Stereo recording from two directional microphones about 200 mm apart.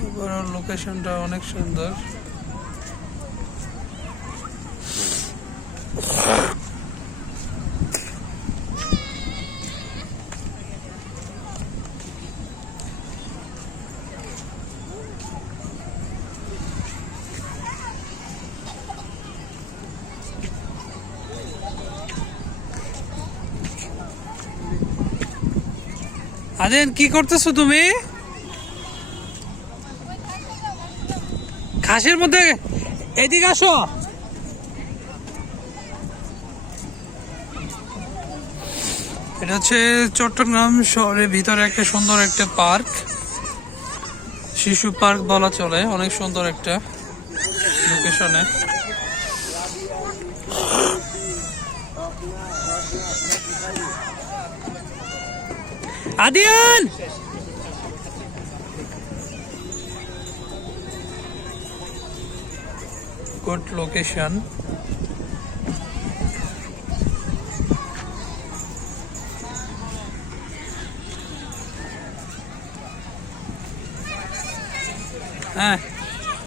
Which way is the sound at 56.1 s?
5° right (ahead or behind).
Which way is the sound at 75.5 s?
Centre (ahead or behind).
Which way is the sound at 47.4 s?
55° left (ahead or behind).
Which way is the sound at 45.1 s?
10° right (ahead or behind).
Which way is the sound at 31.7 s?
5° right (ahead or behind).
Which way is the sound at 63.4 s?
5° right (ahead or behind).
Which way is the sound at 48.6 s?
55° left (ahead or behind).